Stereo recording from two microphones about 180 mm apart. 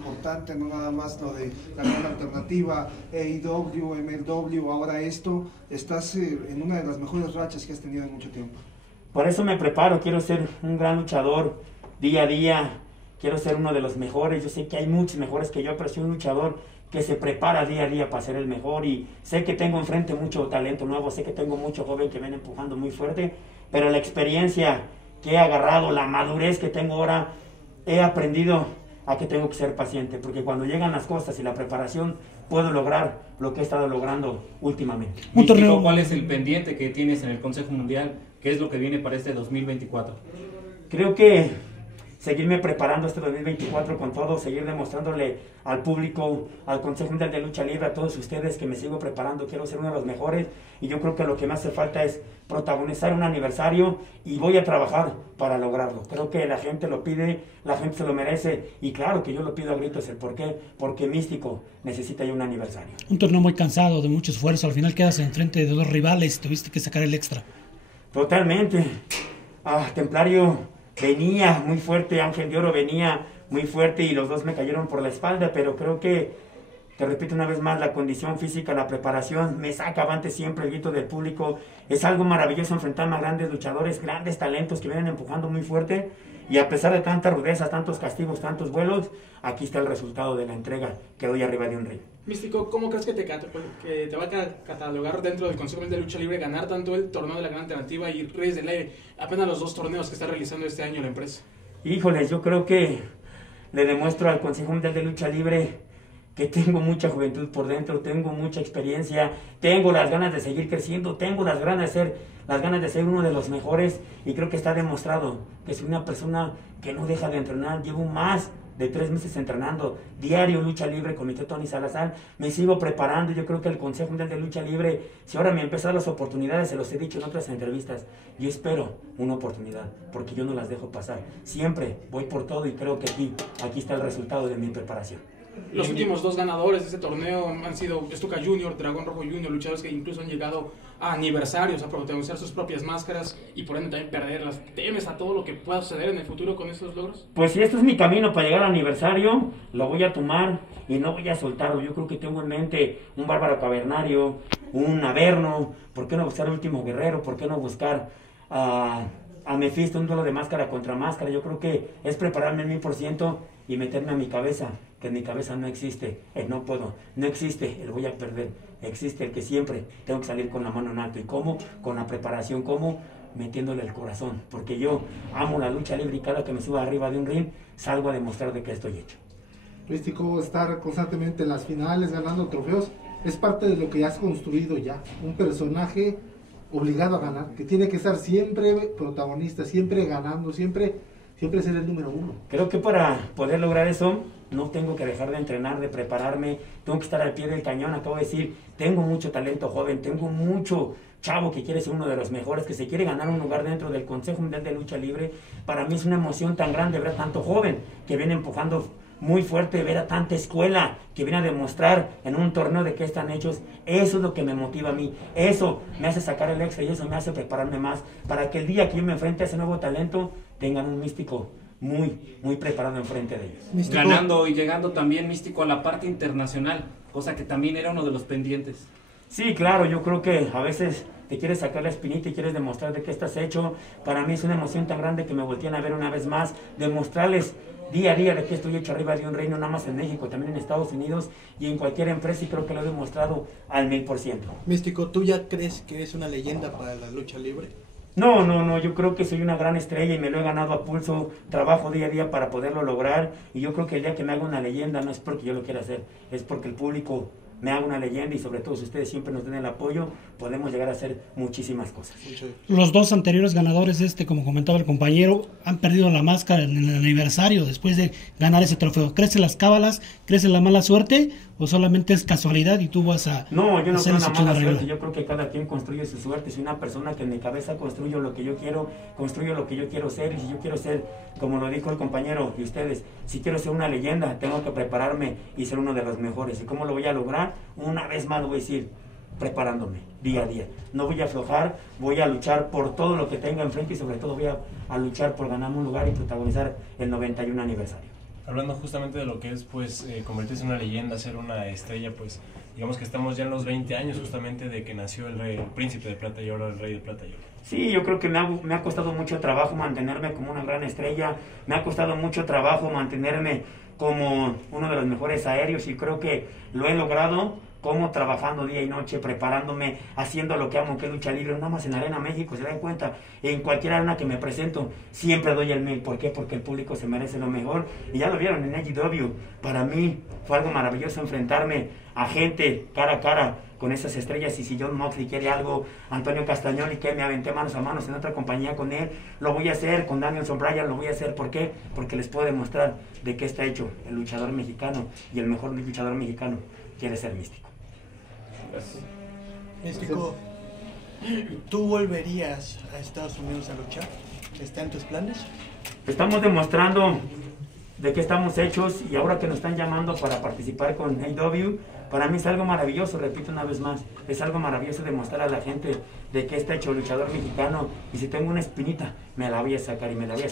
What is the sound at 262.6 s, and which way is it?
A man's voice, 45° left (ahead or behind).